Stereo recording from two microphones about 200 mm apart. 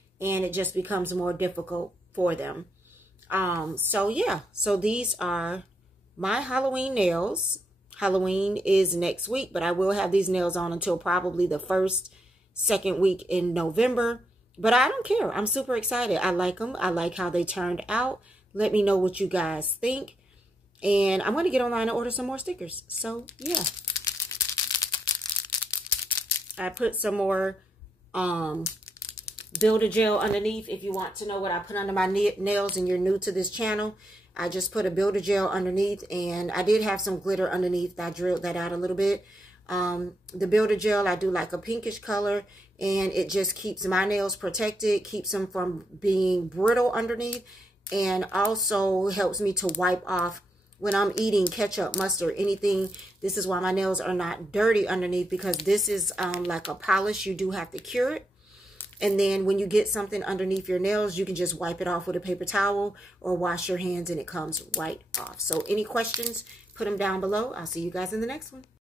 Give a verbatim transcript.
and it just becomes more difficult for them. Um, so yeah, so these are my Halloween nails. Halloween is next week, but I will have these nails on until probably the first, second week in November. But I don't care. I'm super excited. I like them. I like how they turned out. Let me know what you guys think. And I'm going to get online and order some more stickers. So, yeah. I put some more um, Build-A-Gel underneath. If you want to know what I put under my nails and you're new to this channel, I just put a Build-A-Gel underneath. And I did have some glitter underneath. I drilled that out a little bit. Um, the Build-A-Gel, I do like a pinkish color. And it just keeps my nails protected. Keeps them from being brittle underneath. And also helps me to wipe off when I'm eating ketchup, mustard, anything. This is why my nails are not dirty underneath, because this is um, like a polish. You do have to cure it. And then when you get something underneath your nails, you can just wipe it off with a paper towel or wash your hands and it comes right off. So any questions, put them down below. I'll see you guys in the next one.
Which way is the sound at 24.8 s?
20° left (ahead or behind).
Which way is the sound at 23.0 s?
5° right (ahead or behind).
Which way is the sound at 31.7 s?
10° left (ahead or behind).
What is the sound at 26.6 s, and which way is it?
Speech, 5° right (ahead or behind).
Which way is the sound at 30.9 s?
20° left (ahead or behind).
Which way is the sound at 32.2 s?
5° right (ahead or behind).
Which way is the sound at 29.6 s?
5° left (ahead or behind).